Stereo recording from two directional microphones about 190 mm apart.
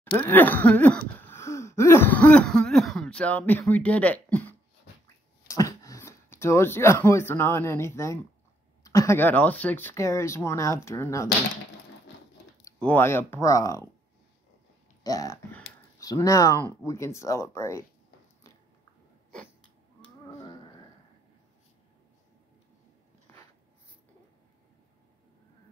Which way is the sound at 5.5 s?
15° left (ahead or behind).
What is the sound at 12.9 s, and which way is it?
Speech, 10° left (ahead or behind).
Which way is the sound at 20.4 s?
25° left (ahead or behind).